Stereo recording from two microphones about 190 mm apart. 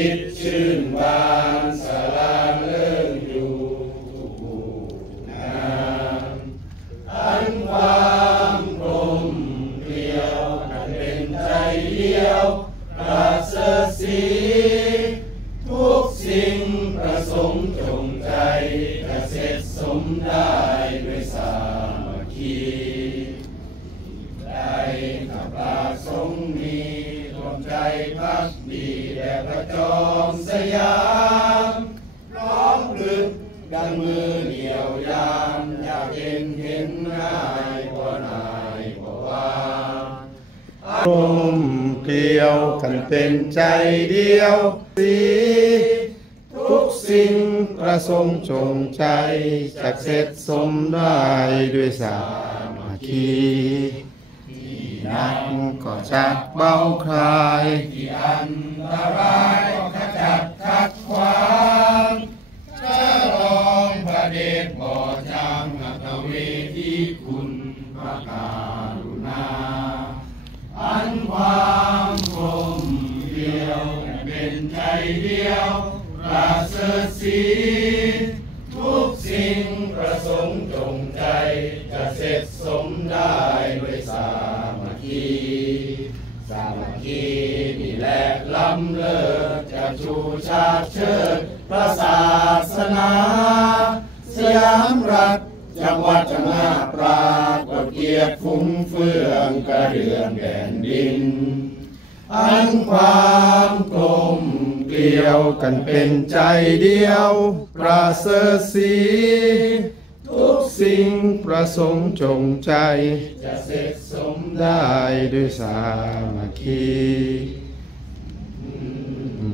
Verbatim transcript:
คิดชื่นบานสลานเลิงอยู่ทุกหมู่งามอันความกลมเกลียวนั้นเป็นใจเดียวประเสริฐสีทุกสิ่งประสงค์จงใจจะเสร็จสมได้ด้วยสามัคคีได้ขับลาสงมีรวมใจพักดีแด่พระจอมสยามพร้อมพลึกดังมือเหนี่ยวยามอยากเห็นเห็นง่ายกว่านายกว่าอารมณ์เกลียวกันเป็นใจเดียวสีทุกสิ่งประสงค์จงใจจักเสร็จสมได้ด้วยสามัคคีที่นักก็จักเบาคลายที่อันตรายขจัดขัดขวางจะรองพระเดชบ่จางอัตเวทีคุณพระการุณาอันความกลมเกลียวเป็นใจเดียวประเสริฐสีทุกสิ่งประสงค์จงใจจะเสร็จสมได้ด้วยสามัคคีสามัคคีนี่แหละล้ำเลิศจะชูชาติเชิดพระศาสนาสยามรัฐจังหวัดนาปรากฏเกียรติฟุ้งเฟื่องกระเรืองแผ่นดินอันความกลมเกลียวกันเป็นใจเดียวประเสริฐสีทุกสิ่งประสงค์จงใจจะเสร็จสมได้ด้วยสามัคคี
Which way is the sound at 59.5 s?
60° left (ahead or behind).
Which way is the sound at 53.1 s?
Centre (ahead or behind).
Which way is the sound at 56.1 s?
Centre (ahead or behind).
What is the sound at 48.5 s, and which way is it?
Mantra, centre (ahead or behind).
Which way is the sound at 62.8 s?
50° left (ahead or behind).